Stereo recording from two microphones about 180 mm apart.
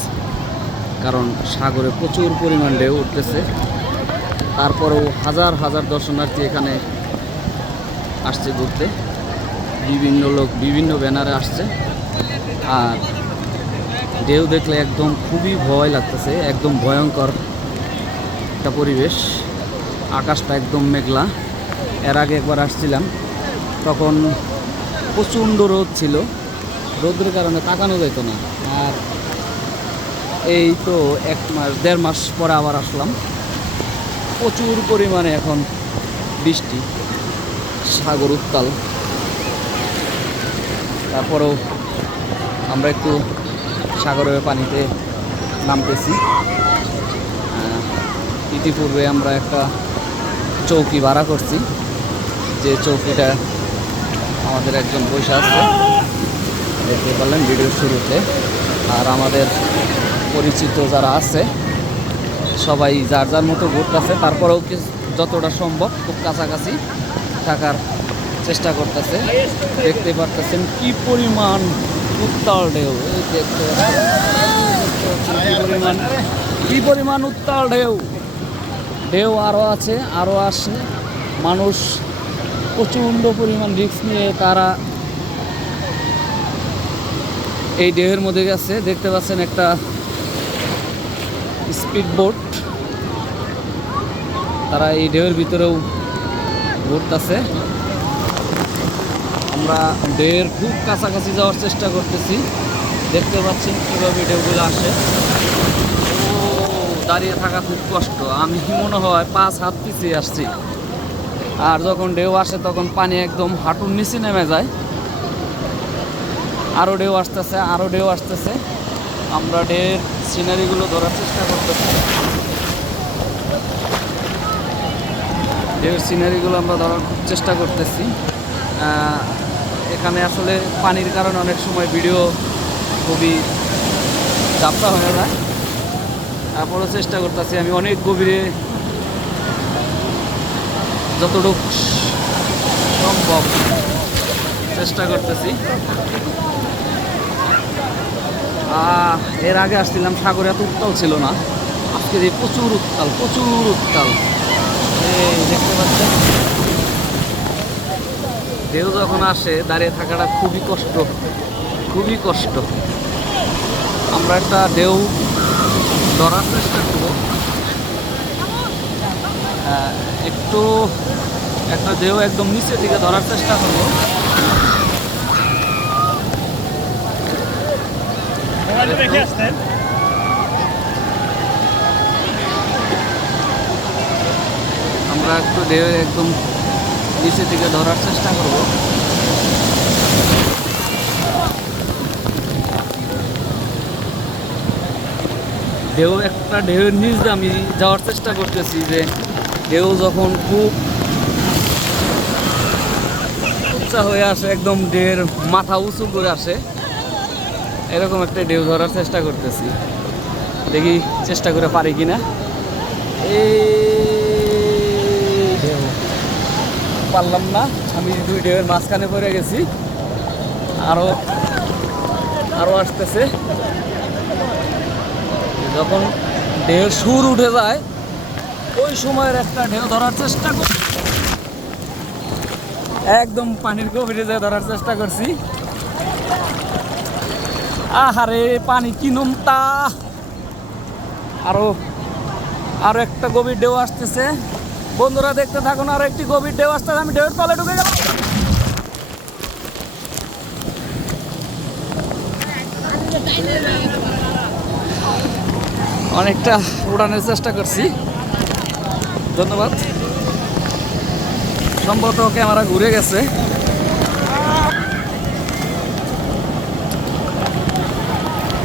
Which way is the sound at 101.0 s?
10° right (ahead or behind).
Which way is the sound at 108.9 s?
Centre (ahead or behind).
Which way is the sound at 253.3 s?
60° right (ahead or behind).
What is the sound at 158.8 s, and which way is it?
Speech, 10° left (ahead or behind).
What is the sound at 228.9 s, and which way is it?
Speech, centre (ahead or behind).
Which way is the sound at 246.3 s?
5° right (ahead or behind).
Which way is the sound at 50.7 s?
5° right (ahead or behind).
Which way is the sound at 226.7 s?
Centre (ahead or behind).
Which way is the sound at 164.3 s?
Centre (ahead or behind).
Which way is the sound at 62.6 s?
Centre (ahead or behind).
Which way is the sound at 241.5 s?
15° left (ahead or behind).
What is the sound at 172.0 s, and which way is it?
Speech, centre (ahead or behind).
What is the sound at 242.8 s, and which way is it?
Speech, centre (ahead or behind).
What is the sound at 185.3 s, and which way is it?
Speech, centre (ahead or behind).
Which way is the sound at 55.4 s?
20° left (ahead or behind).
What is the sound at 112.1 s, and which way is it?
Speech, 5° right (ahead or behind).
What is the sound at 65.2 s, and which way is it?
Speech, 5° right (ahead or behind).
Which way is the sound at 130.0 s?
5° left (ahead or behind).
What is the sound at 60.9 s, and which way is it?
Speech, 10° right (ahead or behind).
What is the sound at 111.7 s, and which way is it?
Speech, 5° right (ahead or behind).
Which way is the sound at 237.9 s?
Centre (ahead or behind).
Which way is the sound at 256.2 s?
Centre (ahead or behind).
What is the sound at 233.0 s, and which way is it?
Speech, 15° left (ahead or behind).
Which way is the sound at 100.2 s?
25° left (ahead or behind).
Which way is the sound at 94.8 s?
10° right (ahead or behind).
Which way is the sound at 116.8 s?
5° right (ahead or behind).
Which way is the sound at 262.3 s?
Centre (ahead or behind).